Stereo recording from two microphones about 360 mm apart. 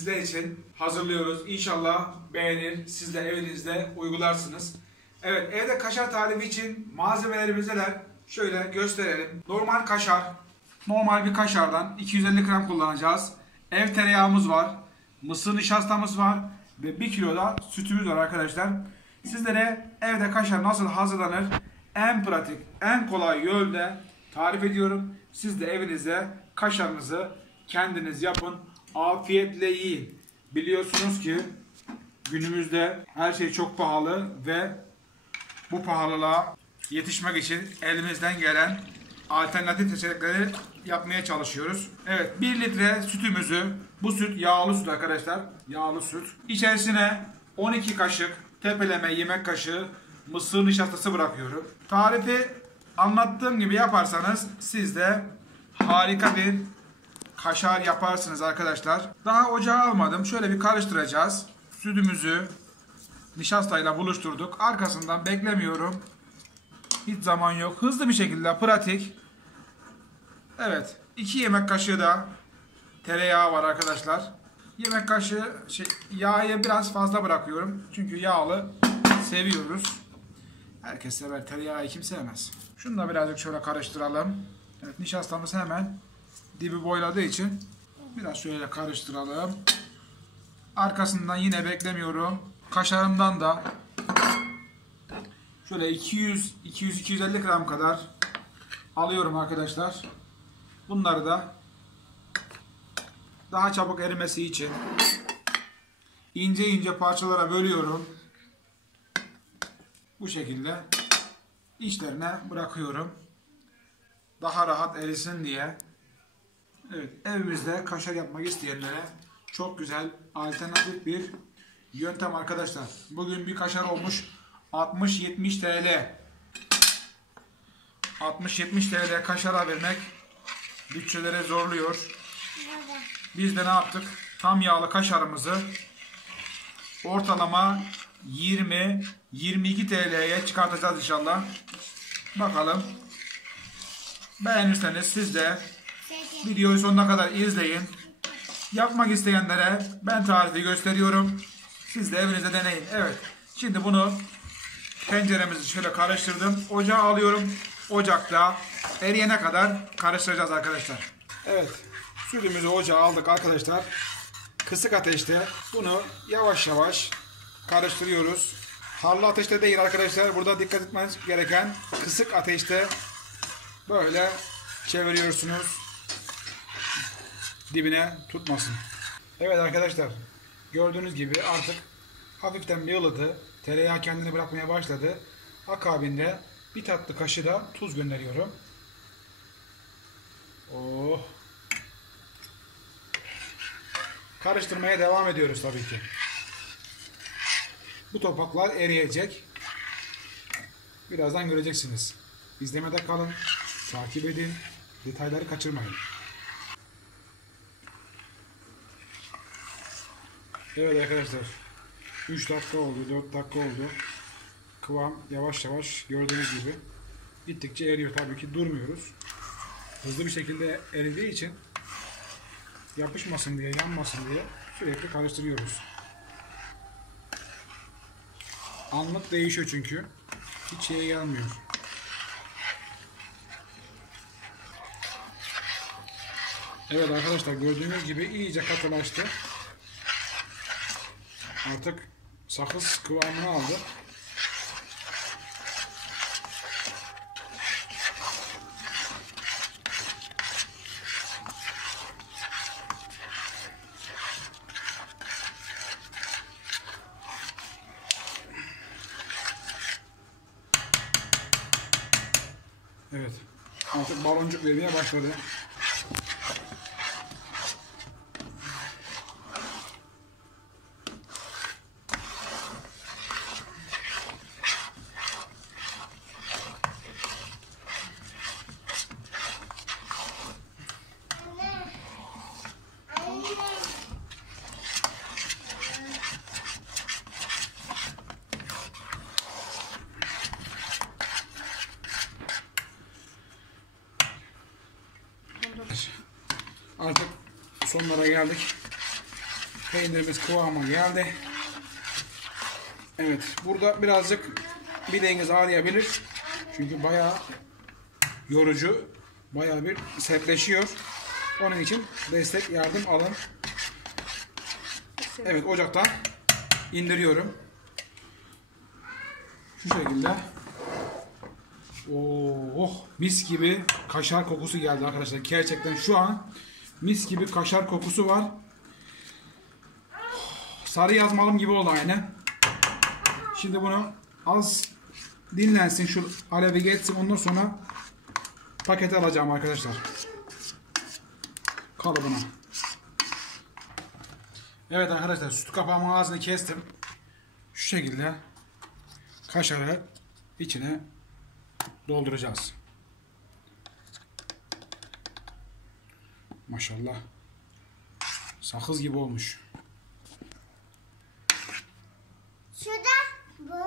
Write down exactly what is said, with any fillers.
sizler için hazırlıyoruz. İnşallah beğenir, siz de evinizde uygularsınız. Evet, evde kaşar tarifi için malzemelerimiz neler? Şöyle gösterelim. Normal kaşar, normal bir kaşardan iki yüz elli gram kullanacağız. Ev tereyağımız var, mısır nişastamız var ve bir kilo da sütümüz var arkadaşlar. Sizlere evde kaşar nasıl hazırlanır? En pratik, en kolay yolda tarif ediyorum. Siz de evinizde kaşarınızı kendiniz yapın. Afiyetle yiyin. Biliyorsunuz ki günümüzde her şey çok pahalı ve bu pahalılığa yetişmek için elimizden gelen alternatif seçenekleri yapmaya çalışıyoruz. Evet, bir litre sütümüzü, bu süt yağlı süt arkadaşlar, yağlı süt. İçerisine on iki kaşık tepeleme yemek kaşığı mısır nişastası bırakıyorum. Tarifi anlattığım gibi yaparsanız siz de harika bir kaşar yaparsınız arkadaşlar. Daha ocağa almadım. Şöyle bir karıştıracağız. Sütümüzü nişastayla buluşturduk. Arkasından beklemiyorum. Hiç zaman yok. Hızlı bir şekilde, pratik. Evet. iki yemek kaşığı da tereyağı var arkadaşlar. Yemek kaşığı şey, yağı biraz fazla bırakıyorum. Çünkü yağlı seviyoruz. Herkes sever. Tereyağı kim sevmez. Şunu da birazcık şöyle karıştıralım. Evet, nişastamız hemen dibi boyladığı için biraz şöyle karıştıralım. Arkasından yine beklemiyorum. Kaşarımdan da şöyle iki yüz iki yüz iki yüz elli gram kadar alıyorum arkadaşlar. Bunları da daha çabuk erimesi için ince ince parçalara bölüyorum. Bu şekilde içlerine bırakıyorum. Daha rahat erisin diye. Evet, evimizde kaşar yapmak isteyenlere çok güzel alternatif bir yöntem arkadaşlar. Bugün bir kaşar olmuş altmış yetmiş TL. altmış yetmiş TL kaşara vermek bütçelere zorluyor. Biz de ne yaptık? Tam yağlı kaşarımızı ortalama yirmi yirmi iki TL'ye çıkartacağız inşallah. Bakalım. Beğenirseniz siz de videoyu sonuna kadar izleyin. Yapmak isteyenlere ben tarifi gösteriyorum. Siz de evinizde deneyin. Evet. Şimdi bunu tenceremizi şöyle karıştırdım. Ocağa alıyorum. Ocakta eriyene kadar karıştıracağız arkadaşlar. Evet. Sütümüzü ocağa aldık arkadaşlar. Kısık ateşte bunu yavaş yavaş karıştırıyoruz. Harlı ateşte değil arkadaşlar. Burada dikkat etmeniz gereken kısık ateşte böyle çeviriyorsunuz. Dibine tutmasın. Evet arkadaşlar. Gördüğünüz gibi artık hafiften bir ılıdı. Tereyağı kendini bırakmaya başladı. Akabinde bir tatlı kaşığı da tuz gönderiyorum. Oh. Karıştırmaya devam ediyoruz tabii ki. Bu topaklar eriyecek. Birazdan göreceksiniz. İzlemede kalın. Takip edin. Detayları kaçırmayın. Evet arkadaşlar. üç dakika oldu. dört dakika oldu. Kıvam yavaş yavaş gördüğünüz gibi gittikçe eriyor. Tabii ki durmuyoruz. Hızlı bir şekilde eridiği için yapışmasın diye, yanmasın diye sürekli karıştırıyoruz. Anlık değişiyor çünkü. Hiç şeye gelmiyor. Evet arkadaşlar, gördüğünüz gibi iyice katılaştı. Artık sakız kıvamını aldı. Evet. Artık baloncuk vermeye başladı. Artık sonlara geldik. Peynirimiz kıvama geldi. Evet, burada birazcık bileğiniz ağrıyabilir. Çünkü bayağı yorucu, bayağı bir sertleşiyor. Onun için destek, yardım alın. Evet, ocaktan indiriyorum. Şu şekilde. Oh, mis gibi kaşar kokusu geldi arkadaşlar. Gerçekten şu an mis gibi kaşar kokusu var. Sarı yazmalım gibi oldu aynı. Şimdi bunu az dinlensin, şu alevi geçsin, ondan sonra pakete alacağım arkadaşlar. Kalıbına. Evet arkadaşlar, süt kapağımın ağzını kestim. Şu şekilde kaşarı içine dolduracağız. Maşallah. Sakız gibi olmuş. Şurada bu.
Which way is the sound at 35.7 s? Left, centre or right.
Centre.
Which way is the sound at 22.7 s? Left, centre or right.
Centre.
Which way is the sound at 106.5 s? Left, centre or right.
Centre.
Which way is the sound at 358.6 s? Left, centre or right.
Left.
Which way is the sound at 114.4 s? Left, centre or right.
Centre.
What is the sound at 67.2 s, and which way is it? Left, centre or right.
Speech, centre.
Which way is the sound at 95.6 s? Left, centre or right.
Centre.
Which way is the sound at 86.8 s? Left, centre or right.
Centre.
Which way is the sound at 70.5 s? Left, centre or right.
Centre.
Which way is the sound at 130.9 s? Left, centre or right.
Centre.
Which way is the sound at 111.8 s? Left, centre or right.
Centre.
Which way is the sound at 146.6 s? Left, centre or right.
Centre.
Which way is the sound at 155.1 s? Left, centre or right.
Centre.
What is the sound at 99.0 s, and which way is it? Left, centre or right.
Speech, centre.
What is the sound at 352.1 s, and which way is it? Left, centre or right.
Speech, left.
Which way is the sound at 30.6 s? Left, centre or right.
Centre.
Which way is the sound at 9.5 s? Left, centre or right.
Centre.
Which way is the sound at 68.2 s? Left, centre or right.
Centre.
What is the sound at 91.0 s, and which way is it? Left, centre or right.
Speech, centre.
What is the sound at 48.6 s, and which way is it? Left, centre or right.
Speech, centre.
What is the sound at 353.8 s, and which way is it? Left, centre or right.
Scratch, centre.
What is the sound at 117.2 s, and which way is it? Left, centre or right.
A man's voice, centre.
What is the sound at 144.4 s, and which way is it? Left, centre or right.
A man's voice, centre.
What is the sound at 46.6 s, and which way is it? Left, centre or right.
Speech, centre.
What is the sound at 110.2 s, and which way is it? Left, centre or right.
Speech, centre.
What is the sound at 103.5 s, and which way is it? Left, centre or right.
Speech, centre.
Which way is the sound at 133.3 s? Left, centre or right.
Centre.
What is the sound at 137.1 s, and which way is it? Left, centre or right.
A man's voice, centre.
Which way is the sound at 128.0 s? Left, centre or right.
Centre.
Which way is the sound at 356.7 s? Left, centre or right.
Left.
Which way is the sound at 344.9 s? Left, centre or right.
Centre.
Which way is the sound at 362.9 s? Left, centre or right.
Centre.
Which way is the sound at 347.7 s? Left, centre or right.
Left.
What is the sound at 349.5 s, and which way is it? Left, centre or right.
Speech, left.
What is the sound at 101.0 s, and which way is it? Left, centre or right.
Speech, centre.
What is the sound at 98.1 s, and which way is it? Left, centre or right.
Cutlery, centre.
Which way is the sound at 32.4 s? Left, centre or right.
Centre.